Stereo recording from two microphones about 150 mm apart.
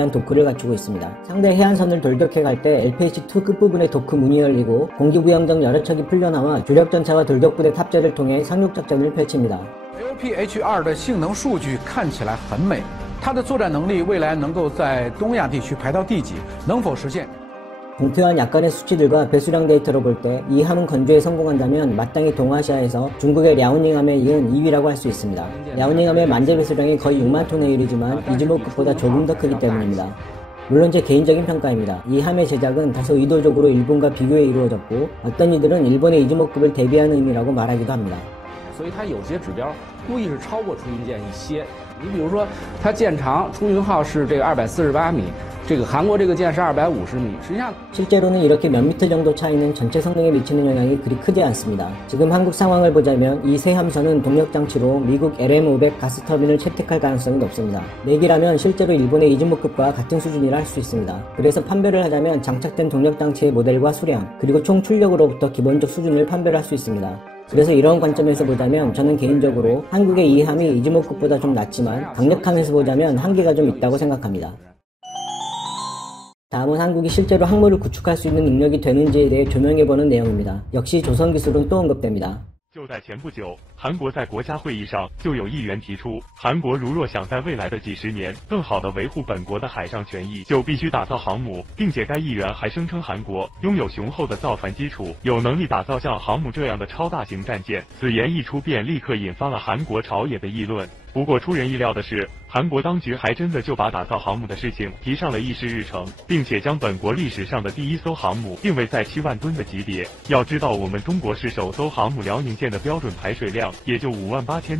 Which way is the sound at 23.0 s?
30° left (ahead or behind).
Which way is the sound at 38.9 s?
Centre (ahead or behind).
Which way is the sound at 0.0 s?
30° left (ahead or behind).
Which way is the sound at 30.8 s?
30° left (ahead or behind).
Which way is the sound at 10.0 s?
Centre (ahead or behind).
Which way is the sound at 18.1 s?
30° left (ahead or behind).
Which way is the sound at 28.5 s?
Centre (ahead or behind).